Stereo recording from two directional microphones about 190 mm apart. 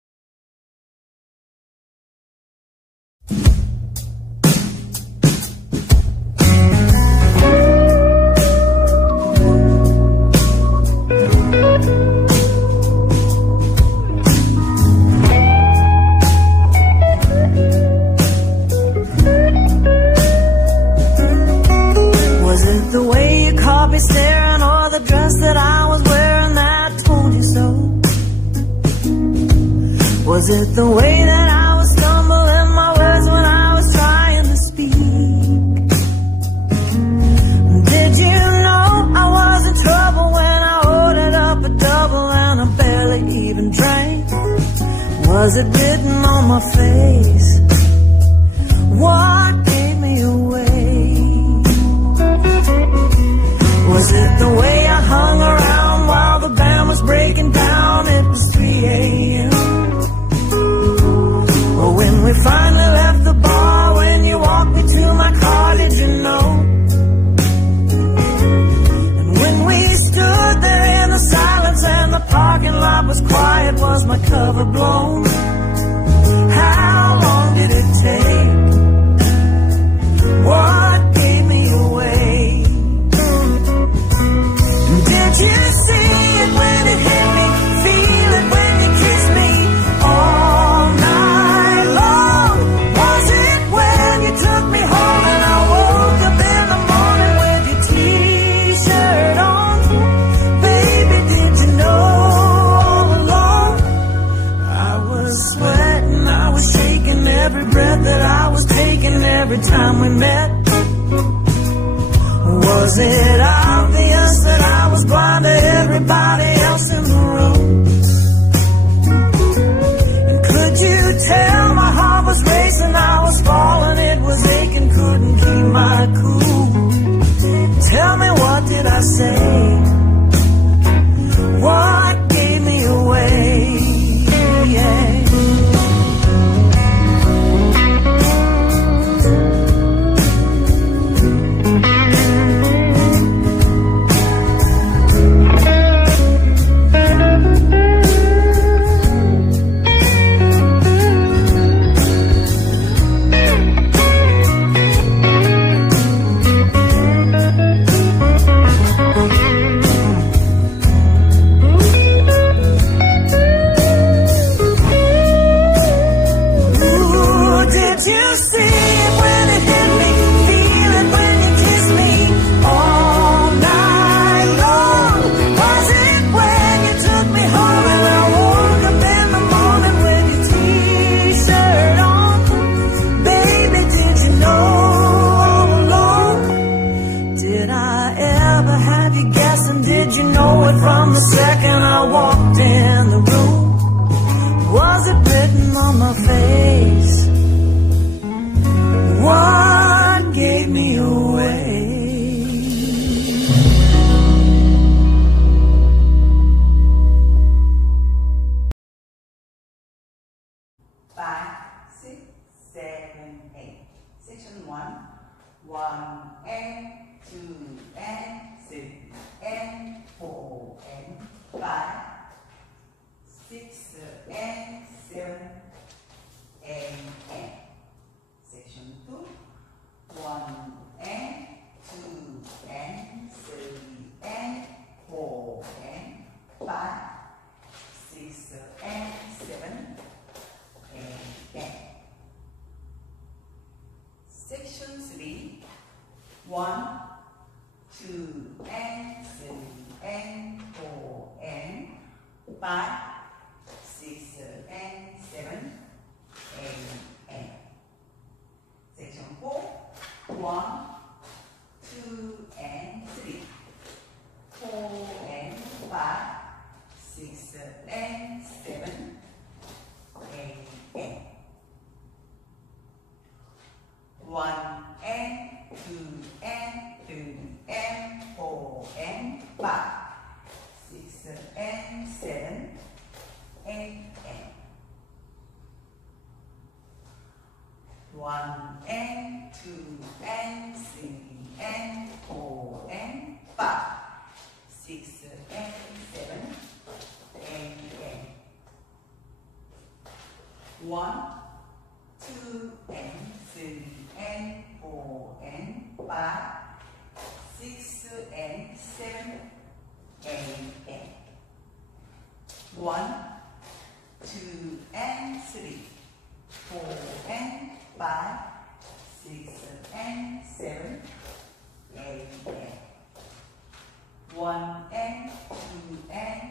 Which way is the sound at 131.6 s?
15° right (ahead or behind).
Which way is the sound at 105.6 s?
15° right (ahead or behind).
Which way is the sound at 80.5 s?
15° right (ahead or behind).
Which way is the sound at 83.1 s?
15° right (ahead or behind).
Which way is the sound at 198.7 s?
15° right (ahead or behind).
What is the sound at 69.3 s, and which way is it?
Music, 15° right (ahead or behind).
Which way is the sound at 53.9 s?
15° right (ahead or behind).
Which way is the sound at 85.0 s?
15° right (ahead or behind).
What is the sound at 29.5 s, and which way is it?
Music, 15° right (ahead or behind).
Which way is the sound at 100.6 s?
15° right (ahead or behind).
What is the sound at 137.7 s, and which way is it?
Music, 15° right (ahead or behind).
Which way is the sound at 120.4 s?
15° right (ahead or behind).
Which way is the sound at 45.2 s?
15° right (ahead or behind).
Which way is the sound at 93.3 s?
15° right (ahead or behind).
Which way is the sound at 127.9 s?
15° right (ahead or behind).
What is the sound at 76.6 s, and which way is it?
Music, 15° right (ahead or behind).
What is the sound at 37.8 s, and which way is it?
Music, 15° right (ahead or behind).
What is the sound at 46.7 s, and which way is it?
Music, 15° right (ahead or behind).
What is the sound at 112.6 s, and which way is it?
Music, 15° right (ahead or behind).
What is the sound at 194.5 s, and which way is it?
Music, 15° right (ahead or behind).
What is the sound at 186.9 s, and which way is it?
Music, 15° right (ahead or behind).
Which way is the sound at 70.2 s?
15° right (ahead or behind).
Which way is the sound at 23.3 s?
15° right (ahead or behind).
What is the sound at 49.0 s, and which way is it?
Music, 15° right (ahead or behind).